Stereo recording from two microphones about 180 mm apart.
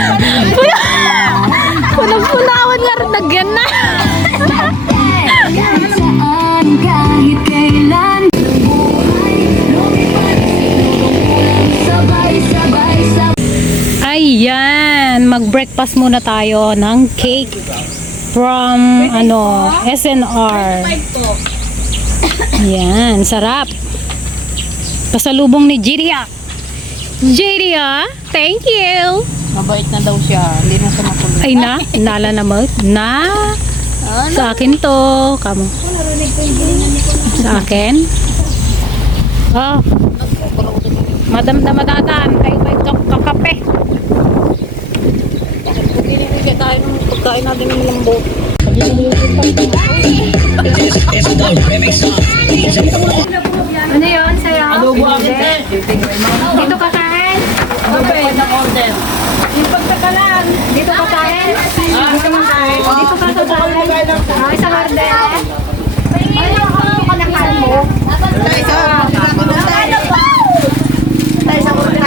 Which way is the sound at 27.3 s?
Centre (ahead or behind).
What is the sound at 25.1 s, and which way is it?
Speech, centre (ahead or behind).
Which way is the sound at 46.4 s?
25° left (ahead or behind).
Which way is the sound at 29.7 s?
25° left (ahead or behind).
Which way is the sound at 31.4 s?
Centre (ahead or behind).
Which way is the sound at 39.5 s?
10° right (ahead or behind).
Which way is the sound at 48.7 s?
30° left (ahead or behind).